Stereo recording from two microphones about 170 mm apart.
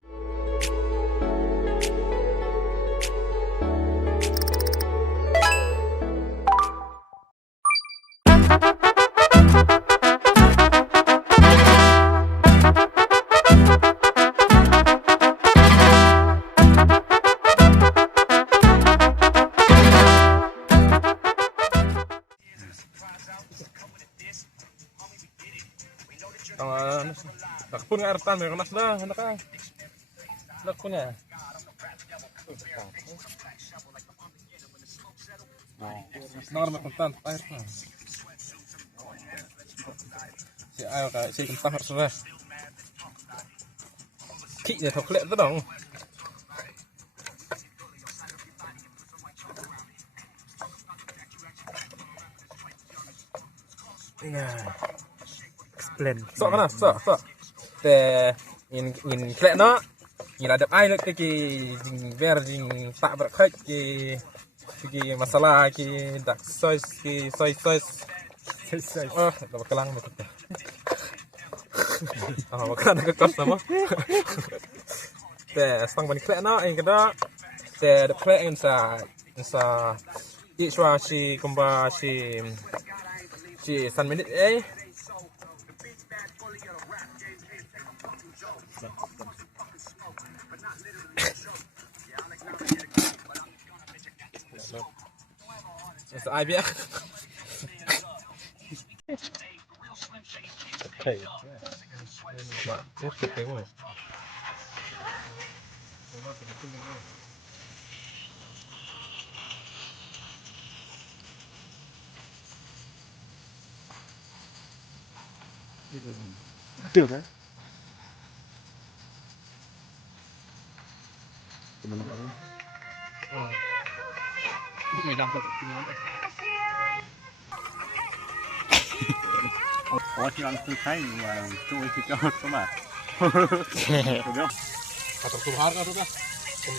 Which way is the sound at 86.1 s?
65° left (ahead or behind).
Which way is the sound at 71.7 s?
25° right (ahead or behind).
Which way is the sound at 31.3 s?
45° left (ahead or behind).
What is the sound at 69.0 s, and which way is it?
Speech, 30° right (ahead or behind).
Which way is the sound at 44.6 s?
20° right (ahead or behind).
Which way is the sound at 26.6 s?
20° right (ahead or behind).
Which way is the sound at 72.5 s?
20° right (ahead or behind).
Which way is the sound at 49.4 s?
70° left (ahead or behind).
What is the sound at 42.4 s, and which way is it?
Vehicle, 60° left (ahead or behind).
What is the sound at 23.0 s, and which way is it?
Vehicle, 45° left (ahead or behind).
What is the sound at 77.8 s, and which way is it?
Speech, 25° right (ahead or behind).